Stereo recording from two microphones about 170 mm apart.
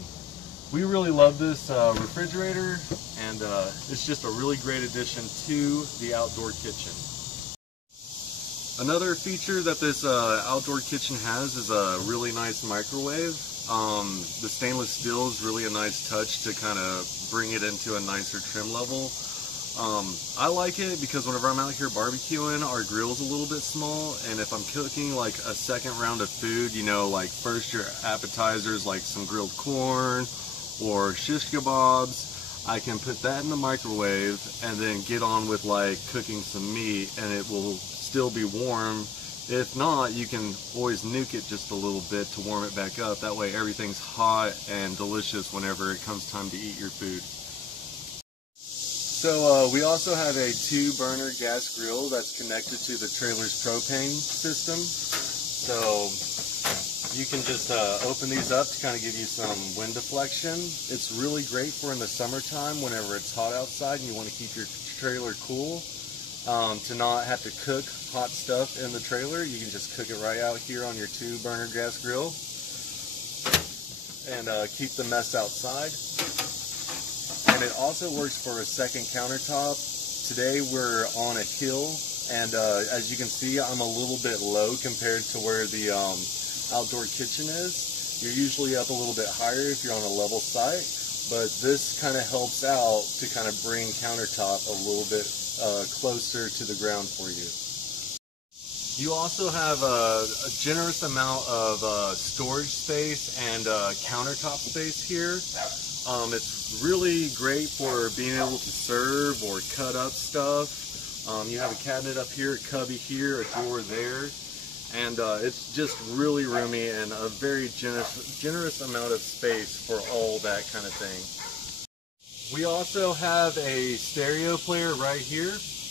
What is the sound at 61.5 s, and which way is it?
Speech, 15° left (ahead or behind).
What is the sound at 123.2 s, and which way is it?
Speech, 20° left (ahead or behind).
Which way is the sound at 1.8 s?
20° left (ahead or behind).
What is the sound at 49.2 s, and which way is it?
Speech, 15° left (ahead or behind).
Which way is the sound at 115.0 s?
5° right (ahead or behind).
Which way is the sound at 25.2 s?
Centre (ahead or behind).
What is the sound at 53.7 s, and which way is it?
Cricket, 20° left (ahead or behind).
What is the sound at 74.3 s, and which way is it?
Speech, 15° left (ahead or behind).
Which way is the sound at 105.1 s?
Centre (ahead or behind).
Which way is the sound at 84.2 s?
15° left (ahead or behind).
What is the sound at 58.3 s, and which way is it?
Speech, 10° left (ahead or behind).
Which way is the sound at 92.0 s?
15° left (ahead or behind).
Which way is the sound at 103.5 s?
Centre (ahead or behind).